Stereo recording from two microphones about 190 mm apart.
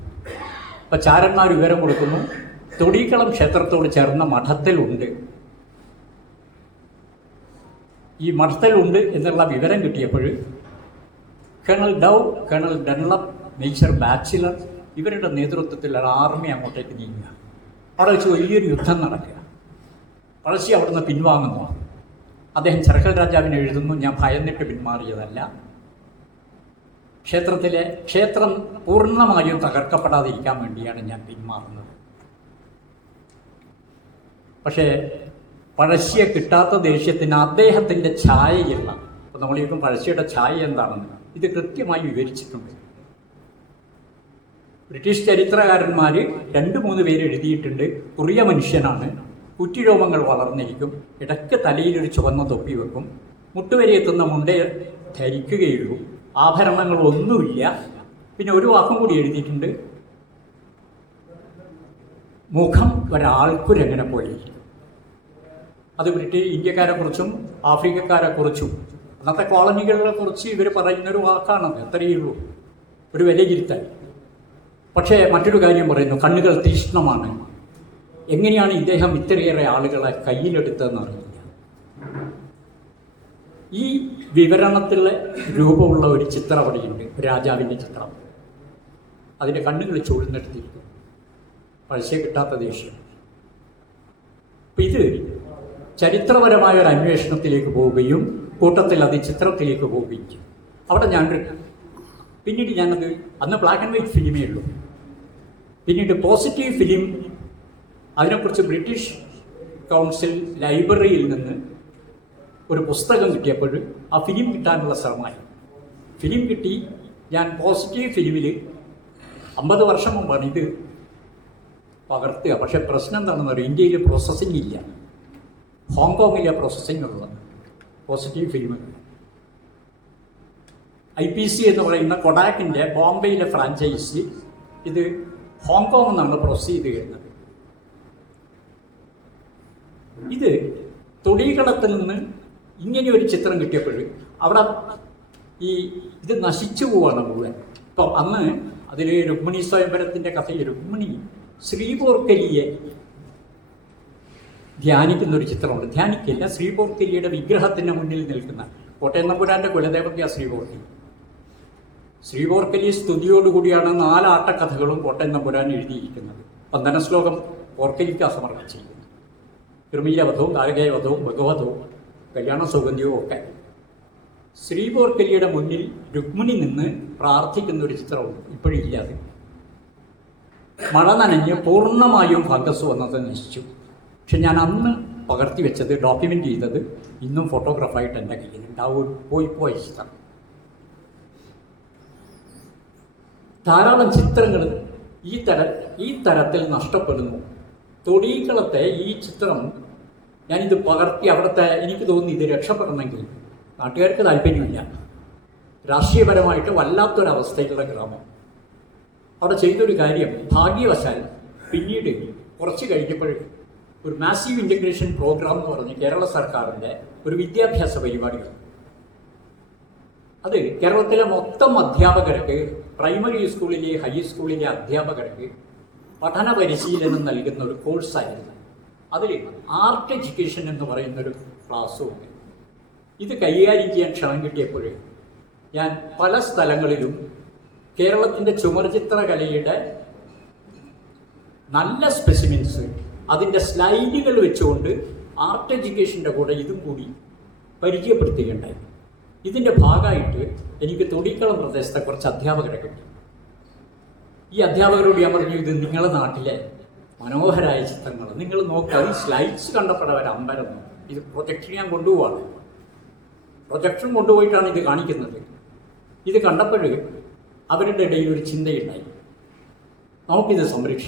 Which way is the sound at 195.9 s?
65° right (ahead or behind).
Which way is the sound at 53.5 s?
60° right (ahead or behind).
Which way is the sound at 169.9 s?
65° right (ahead or behind).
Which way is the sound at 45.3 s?
60° right (ahead or behind).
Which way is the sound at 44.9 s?
60° right (ahead or behind).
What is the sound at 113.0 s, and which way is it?
A man's voice, 60° right (ahead or behind).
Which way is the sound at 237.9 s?
65° right (ahead or behind).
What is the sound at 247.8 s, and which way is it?
A man's voice, 65° right (ahead or behind).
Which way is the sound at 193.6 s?
65° right (ahead or behind).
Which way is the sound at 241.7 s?
65° right (ahead or behind).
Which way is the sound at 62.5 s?
60° right (ahead or behind).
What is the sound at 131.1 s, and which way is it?
A man's voice, 60° right (ahead or behind).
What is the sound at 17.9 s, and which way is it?
A man's voice, 55° right (ahead or behind).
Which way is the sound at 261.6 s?
65° right (ahead or behind).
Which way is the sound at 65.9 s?
60° right (ahead or behind).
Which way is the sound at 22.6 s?
60° right (ahead or behind).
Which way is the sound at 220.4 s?
65° right (ahead or behind).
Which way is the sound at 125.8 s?
60° right (ahead or behind).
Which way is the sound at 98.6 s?
60° right (ahead or behind).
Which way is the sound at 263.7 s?
65° right (ahead or behind).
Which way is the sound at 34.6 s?
60° right (ahead or behind).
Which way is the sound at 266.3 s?
65° right (ahead or behind).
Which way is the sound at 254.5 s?
65° right (ahead or behind).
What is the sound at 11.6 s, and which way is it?
A man's voice, 55° right (ahead or behind).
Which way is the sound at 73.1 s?
60° right (ahead or behind).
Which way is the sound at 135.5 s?
60° right (ahead or behind).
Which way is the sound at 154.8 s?
60° right (ahead or behind).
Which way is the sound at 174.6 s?
60° right (ahead or behind).